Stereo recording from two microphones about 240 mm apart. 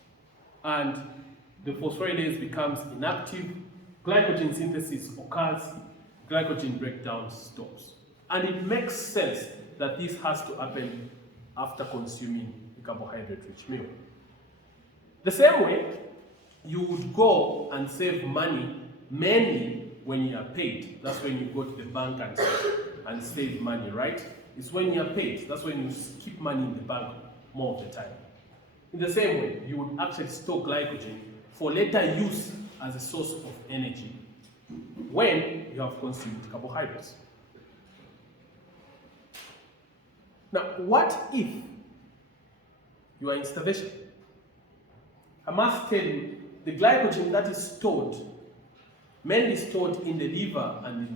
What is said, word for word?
and the phosphorylates becomes inactive, glycogen synthesis occurs, glycogen breakdown stops. And it makes sense that this has to happen after consuming a carbohydrate-rich meal. The same way, you would go and save money mainly when you are paid. That's when you go to the bank and, and save money, right? It's when you are paid. That's when you keep money in the bank more of the time. In the same way, you would actually store glycogen for later use as a source of energy when you have consumed carbohydrates. Now, what if you are in starvation? I must tell you, the glycogen that is stored, mainly stored in the liver and in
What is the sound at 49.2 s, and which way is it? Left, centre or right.
A man's voice, centre.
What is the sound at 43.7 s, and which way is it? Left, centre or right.
A man's voice, centre.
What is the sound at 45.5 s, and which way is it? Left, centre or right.
A man's voice, centre.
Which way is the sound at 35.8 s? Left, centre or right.
Centre.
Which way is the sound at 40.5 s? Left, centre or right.
Centre.